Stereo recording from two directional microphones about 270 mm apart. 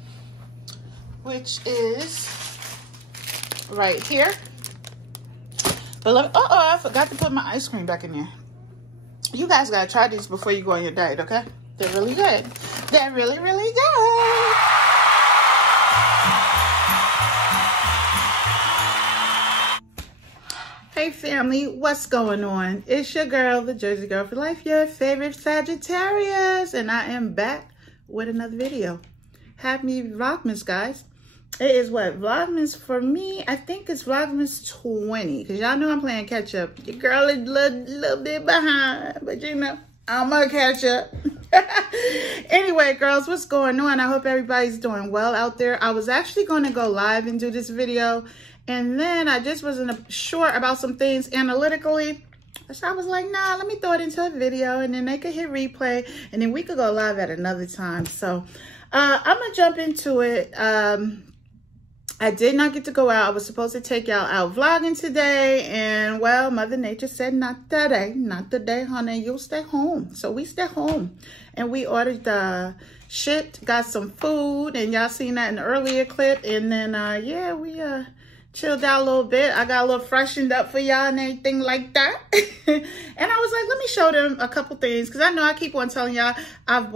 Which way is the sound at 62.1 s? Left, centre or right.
Centre.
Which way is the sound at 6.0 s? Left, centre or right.
Centre.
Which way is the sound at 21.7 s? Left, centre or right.
Centre.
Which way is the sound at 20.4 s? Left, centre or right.
Centre.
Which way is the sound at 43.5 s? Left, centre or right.
Centre.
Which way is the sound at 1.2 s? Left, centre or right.
Centre.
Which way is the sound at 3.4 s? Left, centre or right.
Centre.